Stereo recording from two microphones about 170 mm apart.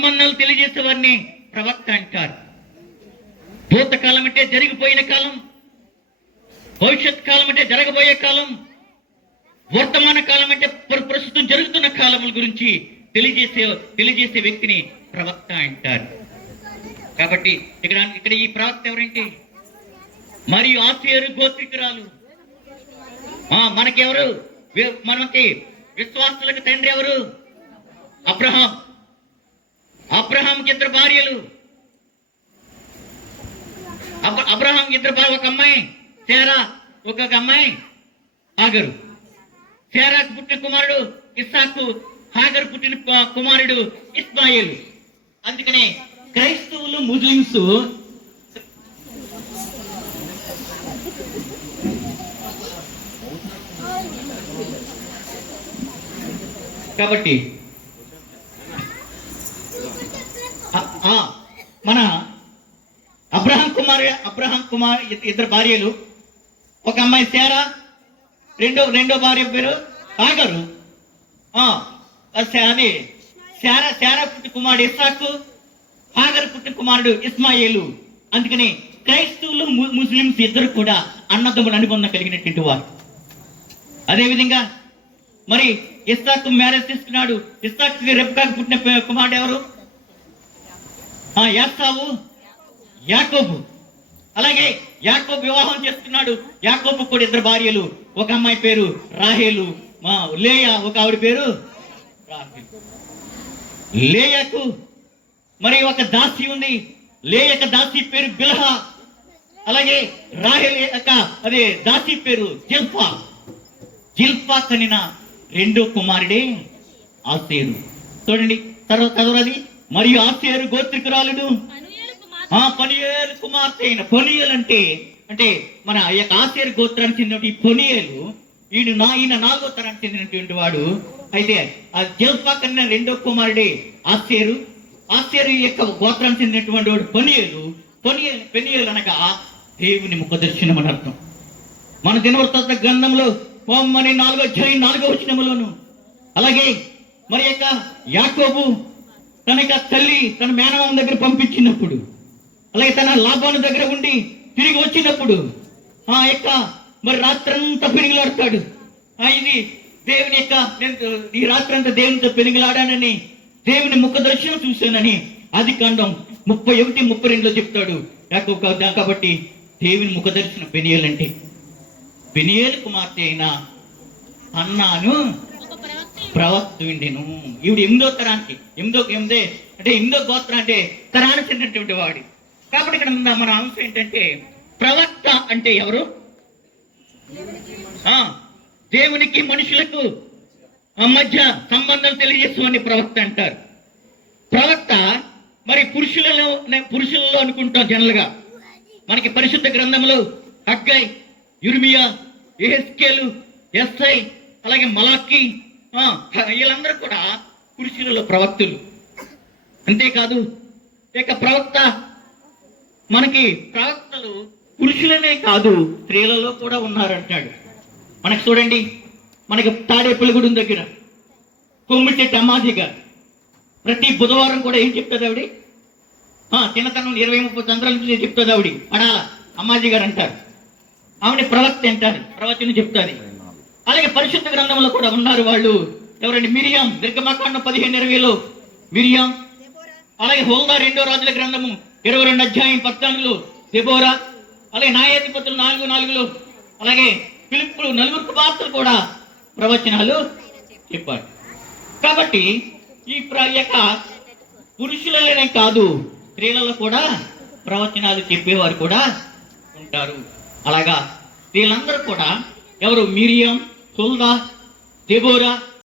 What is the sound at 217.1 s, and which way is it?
A man's voice, 50° left (ahead or behind).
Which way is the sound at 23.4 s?
90° left.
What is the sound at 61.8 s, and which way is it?
A man's voice, 55° left (ahead or behind).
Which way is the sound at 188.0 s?
90° left.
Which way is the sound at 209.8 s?
90° left.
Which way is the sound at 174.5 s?
55° left (ahead or behind).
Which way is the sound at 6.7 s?
90° left.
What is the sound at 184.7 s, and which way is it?
Speech, 90° left.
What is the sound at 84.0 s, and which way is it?
Speech, 45° left (ahead or behind).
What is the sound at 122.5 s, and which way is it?
A man's voice, 50° left (ahead or behind).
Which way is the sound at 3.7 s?
90° left.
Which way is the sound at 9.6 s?
90° left.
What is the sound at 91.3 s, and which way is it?
A man's voice, 45° left (ahead or behind).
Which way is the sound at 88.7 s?
50° left (ahead or behind).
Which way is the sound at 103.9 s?
50° left (ahead or behind).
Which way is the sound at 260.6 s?
45° left (ahead or behind).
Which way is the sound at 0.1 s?
90° left.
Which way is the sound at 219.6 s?
45° left (ahead or behind).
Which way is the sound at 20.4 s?
90° left.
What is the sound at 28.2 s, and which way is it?
A man's voice, 90° left.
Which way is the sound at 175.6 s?
45° right (ahead or behind).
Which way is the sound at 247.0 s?
40° left (ahead or behind).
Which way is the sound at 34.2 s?
90° left.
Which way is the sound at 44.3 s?
90° left.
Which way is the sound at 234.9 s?
45° left (ahead or behind).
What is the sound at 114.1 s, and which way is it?
A man's voice, 45° left (ahead or behind).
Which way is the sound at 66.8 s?
50° left (ahead or behind).